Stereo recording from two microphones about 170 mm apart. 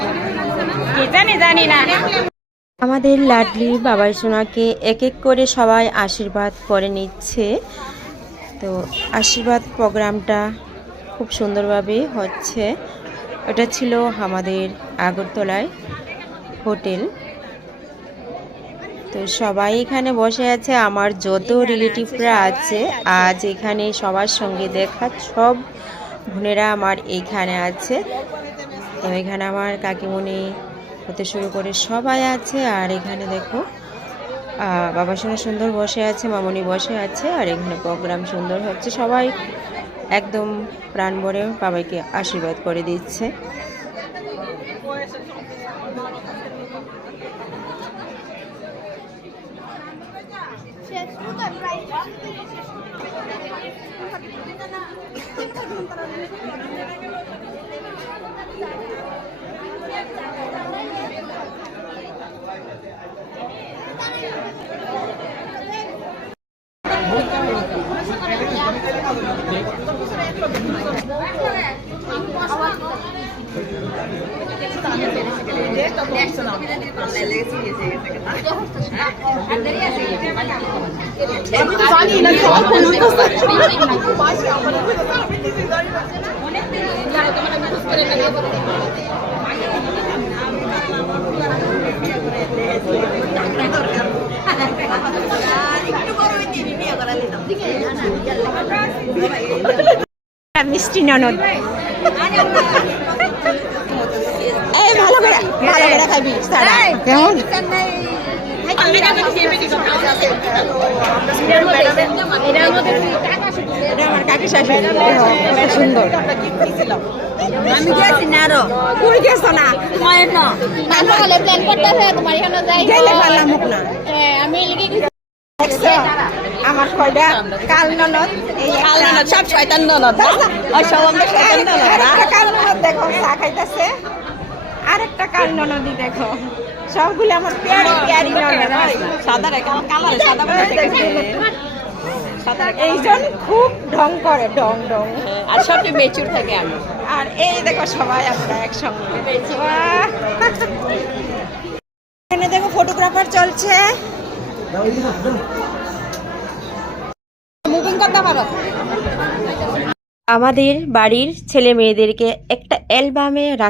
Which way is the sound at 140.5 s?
10° left (ahead or behind).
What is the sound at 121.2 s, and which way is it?
A woman's voice, 25° left (ahead or behind).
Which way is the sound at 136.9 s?
15° left (ahead or behind).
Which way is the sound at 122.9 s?
65° left (ahead or behind).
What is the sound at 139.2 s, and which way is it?
A child's voice, 40° left (ahead or behind).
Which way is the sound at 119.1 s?
75° left (ahead or behind).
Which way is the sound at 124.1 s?
30° left (ahead or behind).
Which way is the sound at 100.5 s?
5° left (ahead or behind).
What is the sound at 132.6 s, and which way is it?
A woman's voice, 20° left (ahead or behind).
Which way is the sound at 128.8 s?
35° left (ahead or behind).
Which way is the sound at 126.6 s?
20° left (ahead or behind).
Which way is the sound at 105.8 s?
30° left (ahead or behind).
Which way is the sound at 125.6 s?
15° left (ahead or behind).